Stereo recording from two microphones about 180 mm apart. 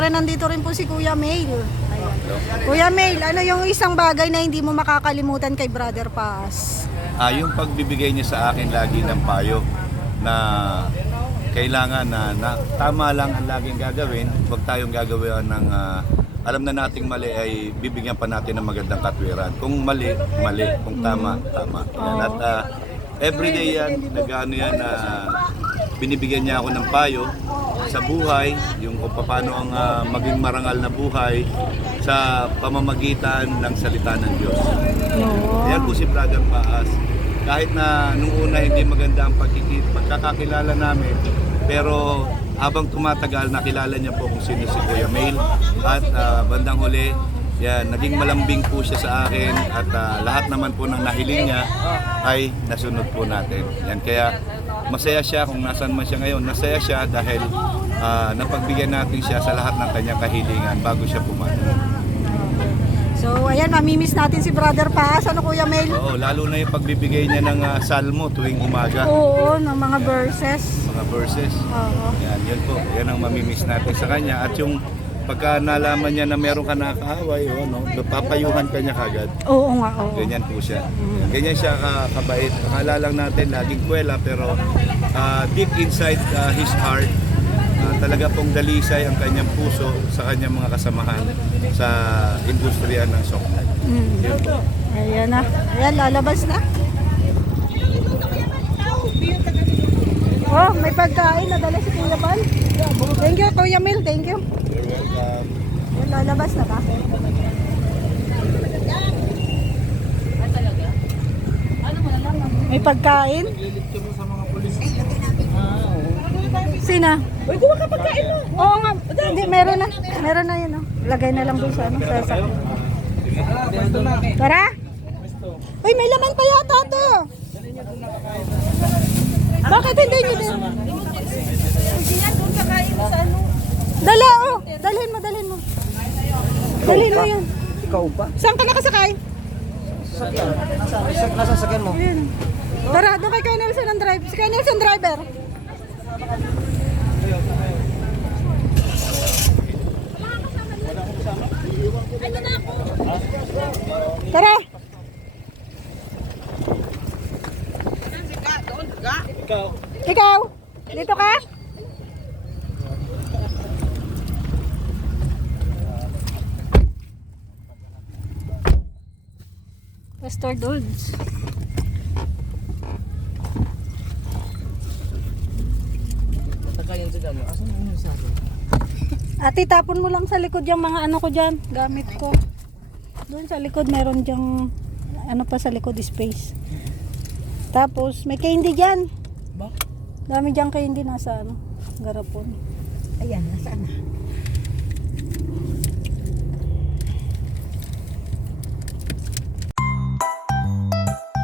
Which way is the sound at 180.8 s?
35° right (ahead or behind).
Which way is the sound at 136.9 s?
35° right (ahead or behind).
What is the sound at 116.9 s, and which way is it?
Speech, 25° right (ahead or behind).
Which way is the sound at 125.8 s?
40° right (ahead or behind).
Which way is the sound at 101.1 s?
25° right (ahead or behind).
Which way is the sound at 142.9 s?
60° right (ahead or behind).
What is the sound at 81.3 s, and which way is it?
Speech, 10° left (ahead or behind).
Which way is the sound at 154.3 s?
40° right (ahead or behind).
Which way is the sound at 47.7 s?
Centre (ahead or behind).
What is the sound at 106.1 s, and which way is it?
Speech, 10° right (ahead or behind).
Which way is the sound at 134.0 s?
10° right (ahead or behind).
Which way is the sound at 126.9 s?
50° right (ahead or behind).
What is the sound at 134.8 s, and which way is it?
Snake, 15° right (ahead or behind).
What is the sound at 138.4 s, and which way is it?
Speech, 40° right (ahead or behind).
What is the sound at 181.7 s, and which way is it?
A woman's voice, 50° right (ahead or behind).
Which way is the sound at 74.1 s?
5° right (ahead or behind).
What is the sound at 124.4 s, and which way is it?
Speech, 10° right (ahead or behind).